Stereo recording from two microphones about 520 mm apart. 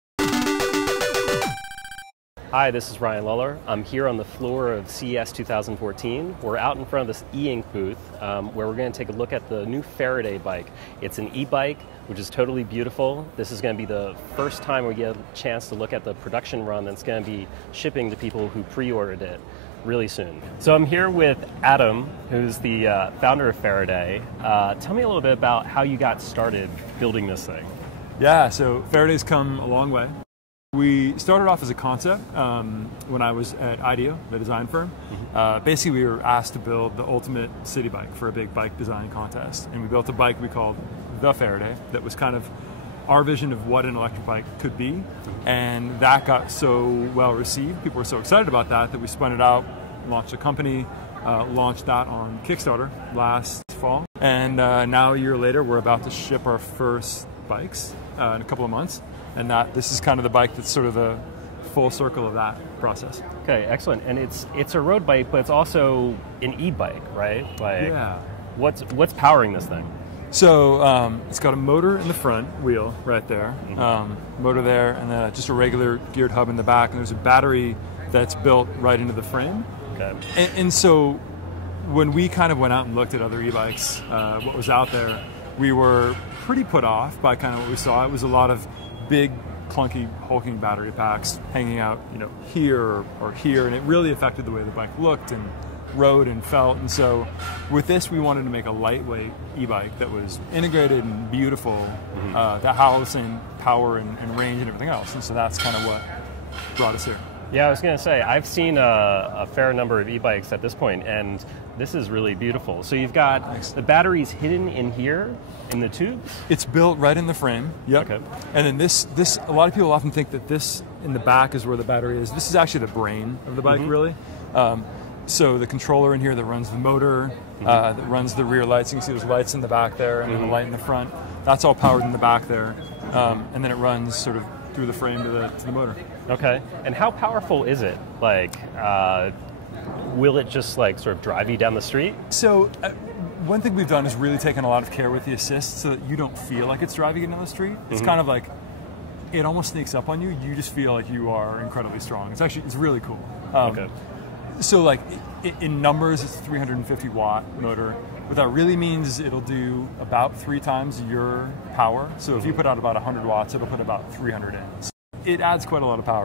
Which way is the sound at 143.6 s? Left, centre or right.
Left.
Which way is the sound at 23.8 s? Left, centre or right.
Right.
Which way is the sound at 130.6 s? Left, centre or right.
Left.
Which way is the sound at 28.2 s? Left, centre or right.
Left.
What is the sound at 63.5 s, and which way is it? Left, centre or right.
Speech, right.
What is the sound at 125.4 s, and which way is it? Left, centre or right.
Speech, left.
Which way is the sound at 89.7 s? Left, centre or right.
Left.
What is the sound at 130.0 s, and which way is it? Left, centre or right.
Speech, left.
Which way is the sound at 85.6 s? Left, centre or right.
Left.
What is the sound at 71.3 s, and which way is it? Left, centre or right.
Speech, left.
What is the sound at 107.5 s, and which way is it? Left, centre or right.
Speech, right.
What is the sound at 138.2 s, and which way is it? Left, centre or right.
Speech, right.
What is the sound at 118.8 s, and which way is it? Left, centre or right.
Speech, left.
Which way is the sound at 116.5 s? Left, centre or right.
Left.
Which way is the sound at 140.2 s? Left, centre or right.
Right.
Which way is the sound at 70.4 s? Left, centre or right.
Left.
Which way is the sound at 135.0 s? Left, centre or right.
Left.